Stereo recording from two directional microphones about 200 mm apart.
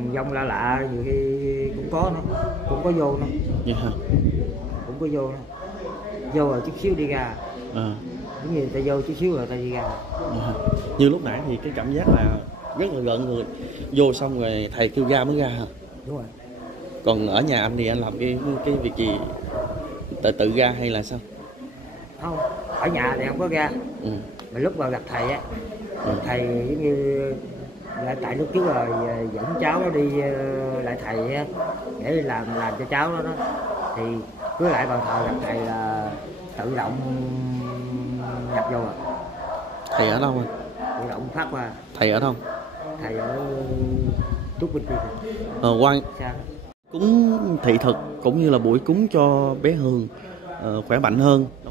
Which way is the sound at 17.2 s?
30° right (ahead or behind).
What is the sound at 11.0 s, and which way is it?
A man's voice, 30° right (ahead or behind).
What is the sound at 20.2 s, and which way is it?
A man's voice, 35° right (ahead or behind).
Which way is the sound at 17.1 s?
30° right (ahead or behind).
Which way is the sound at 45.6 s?
30° right (ahead or behind).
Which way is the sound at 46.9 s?
45° right (ahead or behind).